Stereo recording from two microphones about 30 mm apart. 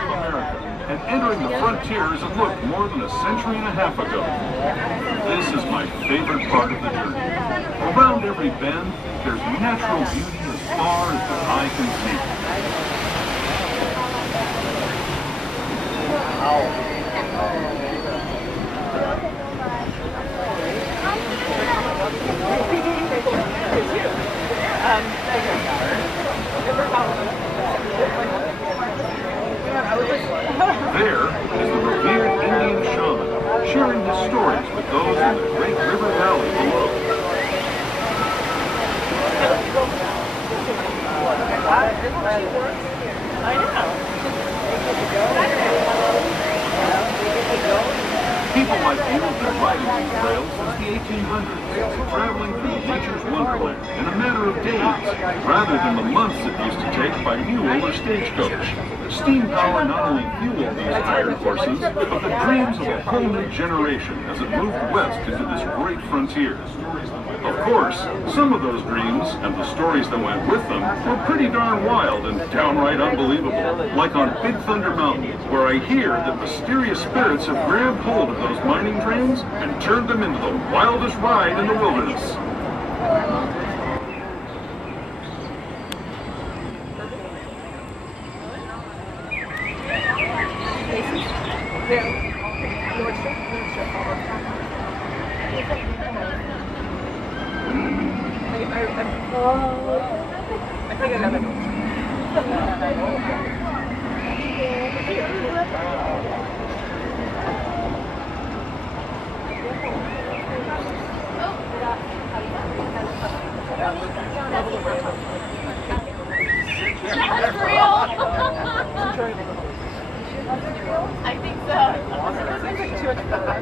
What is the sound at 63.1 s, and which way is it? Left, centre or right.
Speech, right.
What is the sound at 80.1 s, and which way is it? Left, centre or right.
Speech, centre.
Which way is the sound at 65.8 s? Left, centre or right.
Right.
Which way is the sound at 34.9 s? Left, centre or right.
Right.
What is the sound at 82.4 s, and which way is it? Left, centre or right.
Vehicle, centre.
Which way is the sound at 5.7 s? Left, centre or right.
Centre.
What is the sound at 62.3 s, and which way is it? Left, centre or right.
Chatter, right.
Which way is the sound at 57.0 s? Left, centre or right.
Right.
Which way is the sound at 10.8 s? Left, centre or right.
Right.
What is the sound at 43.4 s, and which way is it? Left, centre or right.
Speech, right.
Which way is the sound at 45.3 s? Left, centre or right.
Centre.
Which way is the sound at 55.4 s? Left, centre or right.
Right.